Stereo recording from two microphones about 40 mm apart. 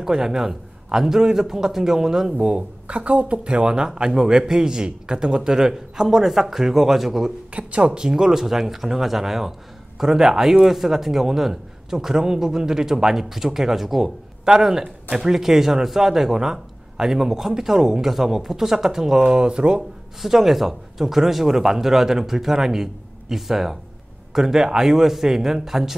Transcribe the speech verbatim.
거냐면 안드로이드 폰 같은 경우는 뭐 카카오톡 대화나 아니면 웹페이지 같은 것들을 한 번에 싹 긁어가지고 캡처 긴 걸로 저장이 가능하잖아요. 그런데 아이오에스 같은 경우는 좀 그런 부분들이 좀 많이 부족해가지고 다른 애플리케이션을 써야 되거나 아니면 뭐 컴퓨터로 옮겨서 뭐 포토샵 같은 것으로 수정해서 좀 그런 식으로 만들어야 되는 불편함이 있어요. 그런데 아이오에스에 있는 단축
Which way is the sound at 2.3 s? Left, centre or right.
Right.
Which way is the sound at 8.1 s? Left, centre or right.
Centre.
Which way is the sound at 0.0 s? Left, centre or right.
Centre.